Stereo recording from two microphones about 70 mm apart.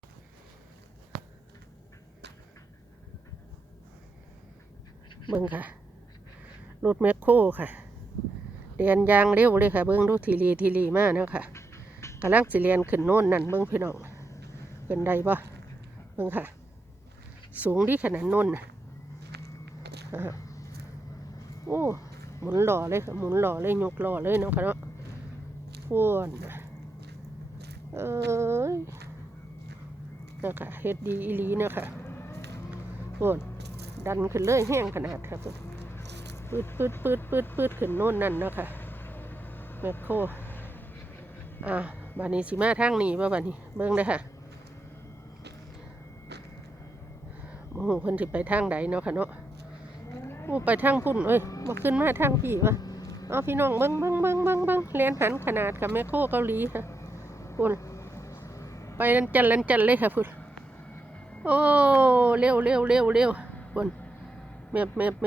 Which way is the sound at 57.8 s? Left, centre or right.
Left.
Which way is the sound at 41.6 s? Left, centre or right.
Right.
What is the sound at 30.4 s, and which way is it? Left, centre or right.
Speech, right.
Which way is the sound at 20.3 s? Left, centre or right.
Left.